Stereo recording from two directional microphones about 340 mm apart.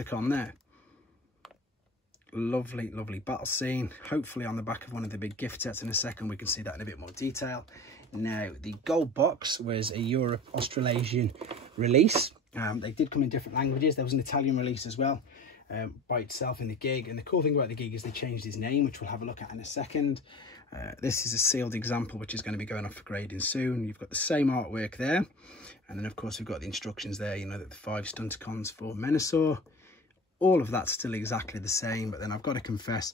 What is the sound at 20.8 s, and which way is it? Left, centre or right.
Speech, centre.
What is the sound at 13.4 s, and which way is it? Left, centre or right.
Speech, left.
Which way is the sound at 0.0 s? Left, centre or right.
Centre.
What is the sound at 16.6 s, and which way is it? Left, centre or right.
Speech, left.